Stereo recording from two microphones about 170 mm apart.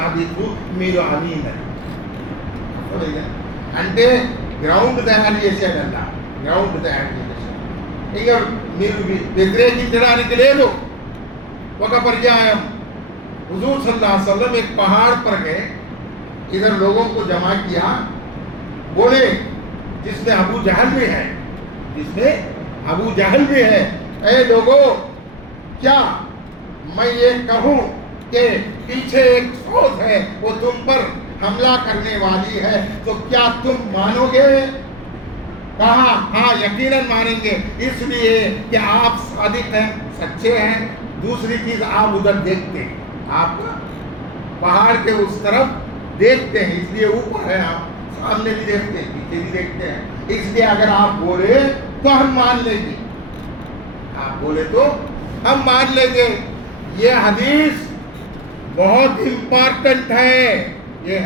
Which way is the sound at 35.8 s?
65° left (ahead or behind).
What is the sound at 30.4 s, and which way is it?
A man's voice, 65° left (ahead or behind).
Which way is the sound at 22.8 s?
70° left (ahead or behind).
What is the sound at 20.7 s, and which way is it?
Speech, 70° left (ahead or behind).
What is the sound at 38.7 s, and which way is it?
Speech, 65° left (ahead or behind).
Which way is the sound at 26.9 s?
65° left (ahead or behind).